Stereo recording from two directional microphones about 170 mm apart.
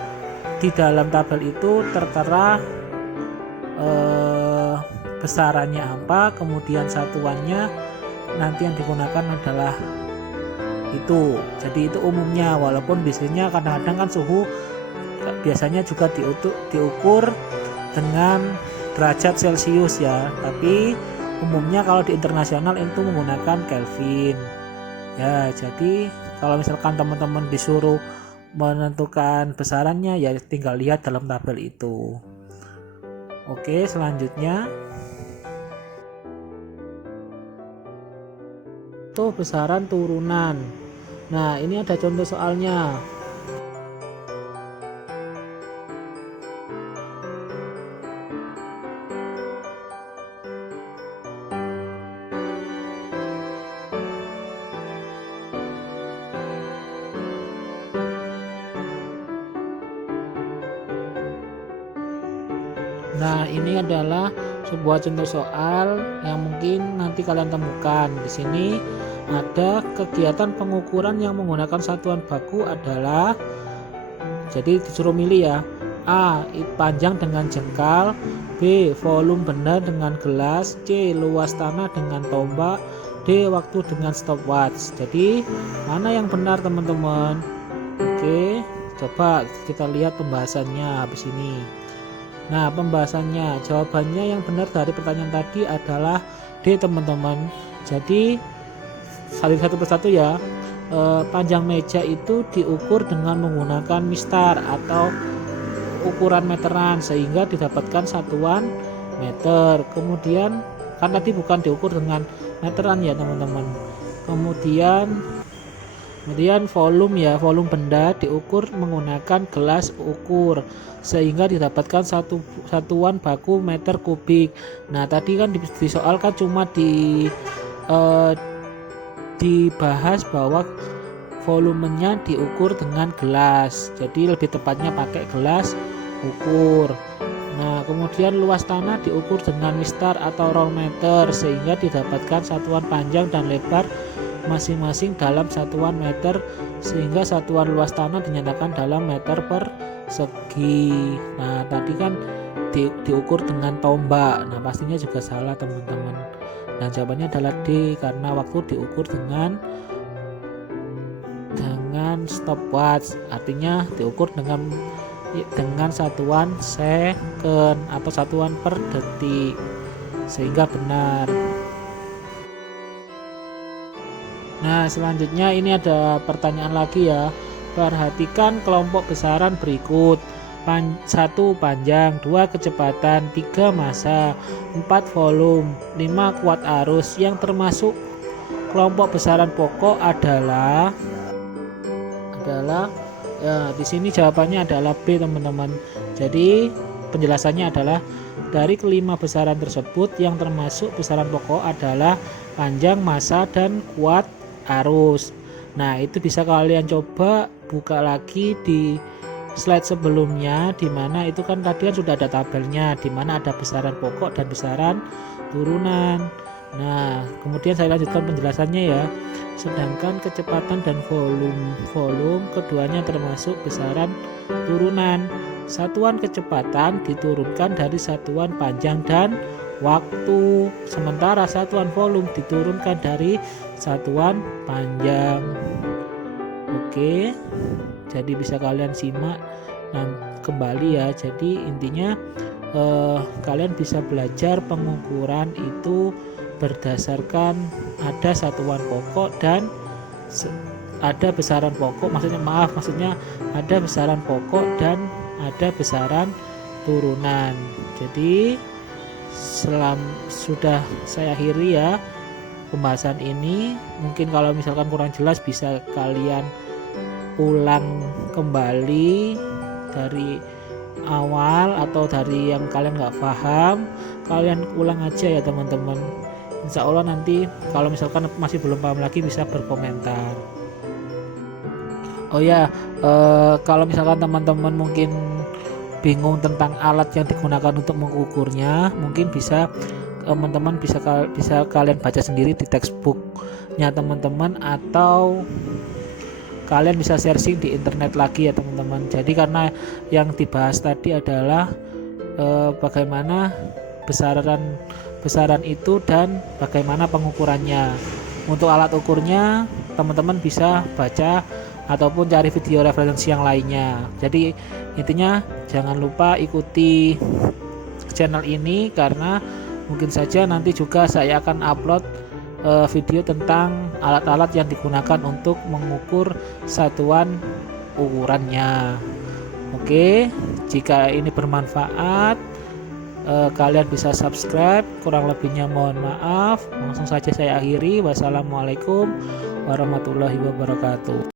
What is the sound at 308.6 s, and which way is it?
Speech, 65° right (ahead or behind).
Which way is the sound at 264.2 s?
55° right (ahead or behind).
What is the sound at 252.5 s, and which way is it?
Music, 55° right (ahead or behind).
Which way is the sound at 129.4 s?
50° right (ahead or behind).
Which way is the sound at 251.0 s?
55° right (ahead or behind).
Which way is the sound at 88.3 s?
40° right (ahead or behind).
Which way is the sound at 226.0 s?
50° right (ahead or behind).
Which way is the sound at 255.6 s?
55° right (ahead or behind).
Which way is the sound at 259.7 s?
55° right (ahead or behind).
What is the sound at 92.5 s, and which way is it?
Speech, 40° right (ahead or behind).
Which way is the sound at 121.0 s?
45° right (ahead or behind).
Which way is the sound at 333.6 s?
60° right (ahead or behind).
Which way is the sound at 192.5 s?
25° right (ahead or behind).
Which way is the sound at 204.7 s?
50° right (ahead or behind).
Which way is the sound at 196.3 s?
40° right (ahead or behind).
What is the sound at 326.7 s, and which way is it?
Speech, 60° right (ahead or behind).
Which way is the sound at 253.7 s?
50° right (ahead or behind).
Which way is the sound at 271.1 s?
55° right (ahead or behind).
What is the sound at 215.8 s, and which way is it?
Music, 55° right (ahead or behind).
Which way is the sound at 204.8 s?
50° right (ahead or behind).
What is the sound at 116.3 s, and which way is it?
Speech, 40° right (ahead or behind).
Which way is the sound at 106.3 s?
40° right (ahead or behind).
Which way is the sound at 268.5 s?
60° right (ahead or behind).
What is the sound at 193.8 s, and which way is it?
Speech, 55° right (ahead or behind).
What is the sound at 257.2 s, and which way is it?
Music, 60° right (ahead or behind).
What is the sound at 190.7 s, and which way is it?
Speech, 60° right (ahead or behind).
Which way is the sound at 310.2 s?
55° right (ahead or behind).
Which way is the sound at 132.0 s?
55° right (ahead or behind).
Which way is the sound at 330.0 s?
70° right (ahead or behind).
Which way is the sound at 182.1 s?
55° right (ahead or behind).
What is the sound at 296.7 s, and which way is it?
Speech, 65° right (ahead or behind).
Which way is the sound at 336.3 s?
60° right (ahead or behind).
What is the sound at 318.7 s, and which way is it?
Speech, 60° right (ahead or behind).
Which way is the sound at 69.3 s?
40° right (ahead or behind).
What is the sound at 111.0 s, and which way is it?
Speech, 40° right (ahead or behind).